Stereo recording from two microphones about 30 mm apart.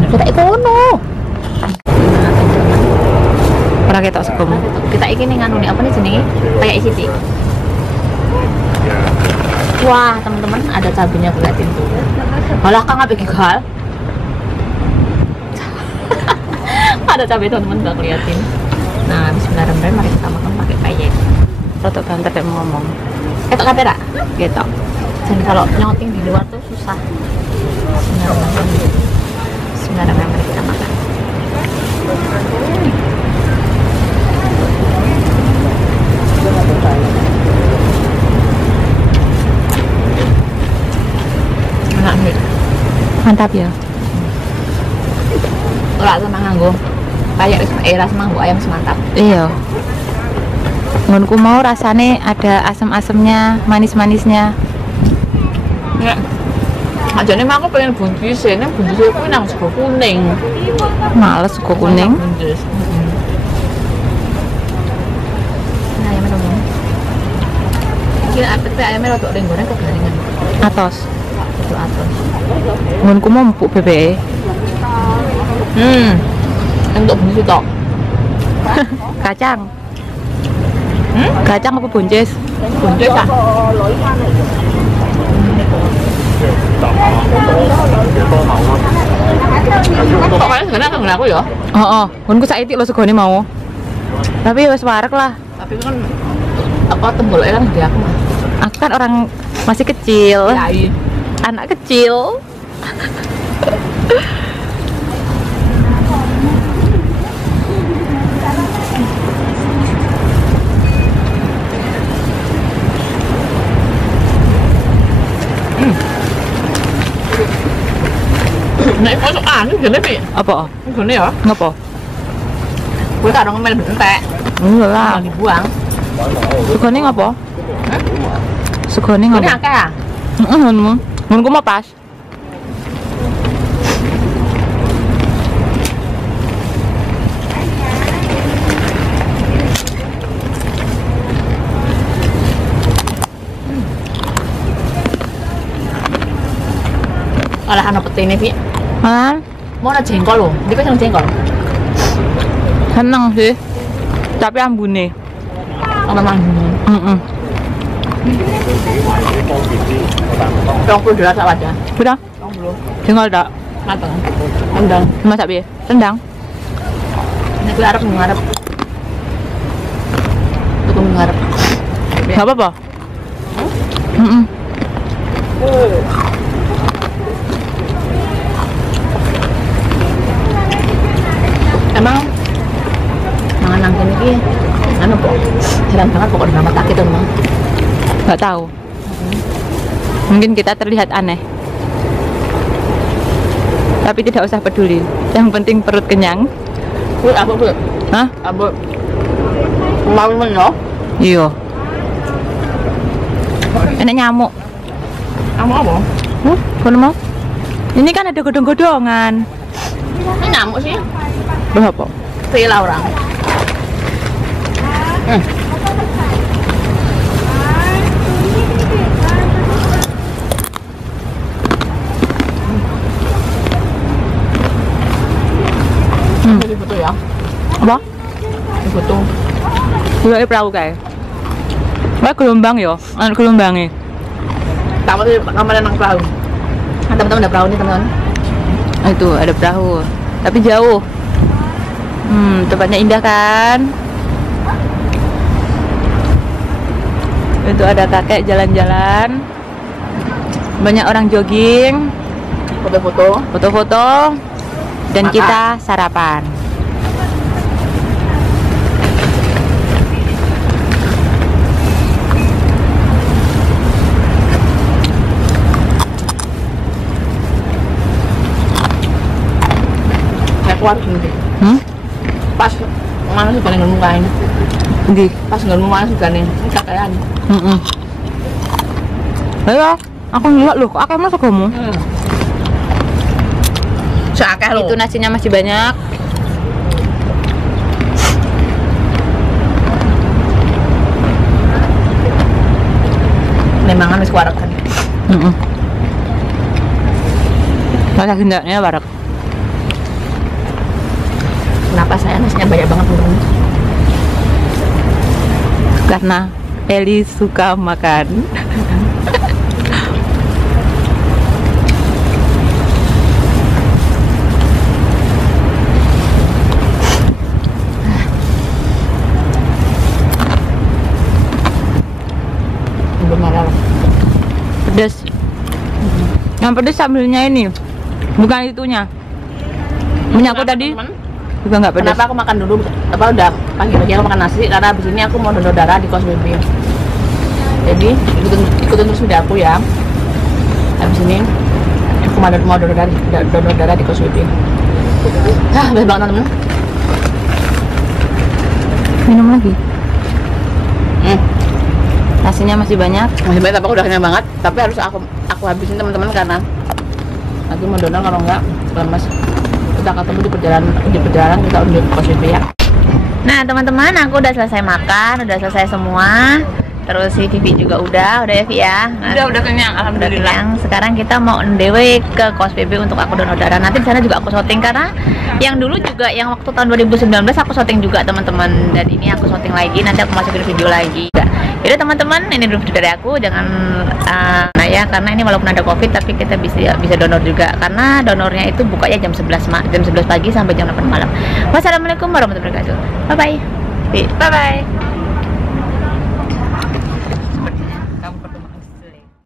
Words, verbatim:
Kita ikono. Ora ketok segom. Kita iki ning anu nih apa nih jenenge? Kayak isi. Wah, teman-teman, ada cabenya liatin tuh. Malah Kang apa gigal? Ada cabai teman-teman gak keliatin. Nah, bismillahirrahmanirrahim, mari kita makan pakai payet. Rotok banget kayak mau ngomong. Ketok kamera? Gitu. Jadi kalau nyauting di luar tuh susah. Bismillahirrahmanirrahim. Bismillahirrahmanirrahim, mari kita makan. Enak nih. Mantap ya. Ora sama nganggo kayak eh rasa manggo ayam semantap. Iya. Ngonku mau rasane ada asam-asamnya, manis-manisnya. Ya. Ajane mah aku pengen buncis, ini buncis kuwi nang sego kuning. Males sego kuning. Buncis. Nah, ayam temen. Iki apete ayamnya rada goreng kegaringan. Atos. Itu atos. Ngonku mau empuk bebek. Hmm. Untuk buncis tok. Kacang. Hmm? Kacang apa buncis? Buncis ah. Pokoknya sebenarnya akan ngelaku ya? Oh, oh. Ngonku saiki lo segone mau. Tapi wis warek lah. Tapi kan apa temboloknya kan gede aku mah. Aku kan orang masih kecil. Ya, iya. Anak kecil. Nek masuk angin gini Pi. Apa? Gini ya? Ngapa? Gue kadang ngemel bentek. Enggak lah. Yang dibuang. Sugone ngapa? Hah? Sugone ngapa? Ini akeh ya? Heeh, ngono. Ngono mah pas. Alah ana pete ini Pi. Hah? Mau ada jengkol loh, dia kan seneng jengkol. Seneng sih, tapi ambune. Sama ambune. Mm-mm. Dong pun dirasa wadah. Udah? Dong belum. Jengkol tak? Matang. Tendang. Masak biar? Tendang. Ini gue harap mengharap. Gue mengharap. Gak apa-apa? Hmm? Emang mangan nangkin ini anu kok heran banget pokoknya nama tak itu memang nggak tahu. Hmm. Mungkin kita terlihat aneh tapi tidak usah peduli, yang penting perut kenyang. Wih, apa tuh? Hah? Apa? Mau menyo? Iya. Enak nyamuk. Kamu apa? Huh? Kono mau? Ini kan ada godong-godongan. Ini nyamuk sih. Loh apa? Pila orang. Hmm. Hmm. Ini foto ya? Apa? Ini foto. Udah perahu kayak. Wah gelombang yo, anu gelombangnya. Tamu tuh kamar nang perahu. Teman-teman ada perahu nih teman-teman. Oh, itu ada perahu, tapi jauh. Hmm, tempatnya indah kan? Itu ada kakek jalan-jalan. Banyak orang jogging. Foto-foto. Foto-foto. Dan makan. Kita sarapan. Kuat sih. Hmm? Pas mana sih paling ngomong kain? Di. Pas ngomong mana sih kan ini? Ini kakaian. Heeh. Ayo, aku ngeliat loh, kok akeh masuk kamu? Hmm. Seakeh loh. Itu nasinya masih banyak. Memang harus warak kan? Heeh. Masa gendaknya warak. Kenapa saya nasinya banyak banget teman-teman? Karena Eli suka makan. Pedas. Yang pedas sambilnya ini, bukan itunya. Minyak aku tadi. Teman? Juga nggak pedas. Kenapa aku makan dulu? Apa udah pagi-pagi aku makan nasi karena abis ini aku mau donor darah di kos baby. Jadi ikutin ikutin terus video aku ya. Abis ini aku mau mau donor darah donor darah di kos baby. Hah, banyak banget teman. Minum lagi. Hmm. Nasinya masih banyak. Masih banyak, tapi aku udah kenyang banget. Tapi harus aku aku habisin teman-teman karena nanti mau donor kalau nggak lemas. Kita ketemu di perjalanan di perjalanan kita udah ke Kos ya. Nah teman-teman, aku udah selesai makan, udah selesai semua. Terus si Vivi juga udah, udah ya Vi ya. Nah, udah udah kenyang, alhamdulillah. Kenyang. Sekarang kita mau N D W ke Kos B B untuk aku donor darah. Nanti di sana juga aku syuting karena yang dulu juga yang waktu tahun dua ribu sembilan belas aku syuting juga teman-teman. Dan ini aku syuting lagi, nanti aku masukin video lagi. Jadi teman-teman, ini dulu video dari aku, jangan uh, nah ya karena ini walaupun ada covid tapi kita bisa bisa donor juga karena donornya itu bukanya jam sebelas pagi sampai jam delapan malam. Wassalamualaikum warahmatullahi wabarakatuh. Bye bye. Bye bye.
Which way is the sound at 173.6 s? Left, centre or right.
Centre.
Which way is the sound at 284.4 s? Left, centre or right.
Centre.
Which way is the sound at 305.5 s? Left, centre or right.
Centre.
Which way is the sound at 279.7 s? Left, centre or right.
Right.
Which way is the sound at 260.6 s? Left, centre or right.
Centre.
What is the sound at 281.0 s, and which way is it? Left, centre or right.
Speech, right.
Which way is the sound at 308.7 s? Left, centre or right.
Centre.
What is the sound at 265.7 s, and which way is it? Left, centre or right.
Clip-clop, right.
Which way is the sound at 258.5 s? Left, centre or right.
Centre.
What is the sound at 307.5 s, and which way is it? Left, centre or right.
Speech, centre.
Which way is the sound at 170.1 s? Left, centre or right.
Centre.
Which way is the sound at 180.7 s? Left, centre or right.
Centre.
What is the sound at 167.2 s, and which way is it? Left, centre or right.
Speech, centre.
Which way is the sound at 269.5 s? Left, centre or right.
Centre.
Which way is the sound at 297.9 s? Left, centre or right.
Centre.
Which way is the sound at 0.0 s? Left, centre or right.
Centre.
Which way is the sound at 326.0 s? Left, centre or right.
Centre.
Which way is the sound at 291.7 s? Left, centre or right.
Centre.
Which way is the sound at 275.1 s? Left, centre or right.
Centre.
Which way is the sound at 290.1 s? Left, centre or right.
Centre.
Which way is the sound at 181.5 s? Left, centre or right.
Centre.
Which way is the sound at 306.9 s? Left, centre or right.
Right.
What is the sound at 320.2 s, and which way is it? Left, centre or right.
Vehicle, right.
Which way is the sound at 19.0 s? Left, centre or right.
Centre.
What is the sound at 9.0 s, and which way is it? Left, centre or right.
Vehicle, right.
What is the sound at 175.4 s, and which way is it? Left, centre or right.
Mechanisms, centre.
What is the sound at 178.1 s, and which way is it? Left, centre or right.
Vehicle, centre.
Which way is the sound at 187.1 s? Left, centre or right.
Centre.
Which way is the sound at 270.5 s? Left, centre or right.
Centre.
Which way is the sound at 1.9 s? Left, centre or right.
Centre.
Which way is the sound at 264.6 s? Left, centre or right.
Centre.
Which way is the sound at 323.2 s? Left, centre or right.
Centre.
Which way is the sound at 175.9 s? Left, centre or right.
Centre.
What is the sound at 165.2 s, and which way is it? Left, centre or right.
Speech, centre.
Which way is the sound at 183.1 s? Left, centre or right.
Centre.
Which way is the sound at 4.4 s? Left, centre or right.
Centre.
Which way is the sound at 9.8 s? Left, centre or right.
Centre.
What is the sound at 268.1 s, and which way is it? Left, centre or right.
Vehicle, centre.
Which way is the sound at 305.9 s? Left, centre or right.
Centre.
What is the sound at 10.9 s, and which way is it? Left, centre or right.
Speech, centre.